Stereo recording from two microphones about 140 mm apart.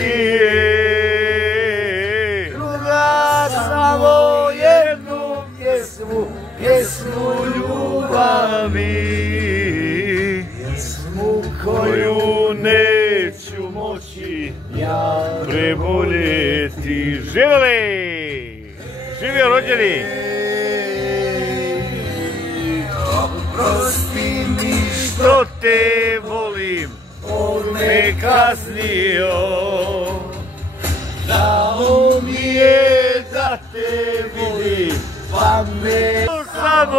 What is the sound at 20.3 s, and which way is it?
Music, 20° right (ahead or behind).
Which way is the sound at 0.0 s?
5° right (ahead or behind).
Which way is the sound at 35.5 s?
30° right (ahead or behind).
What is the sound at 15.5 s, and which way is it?
Mantra, 10° right (ahead or behind).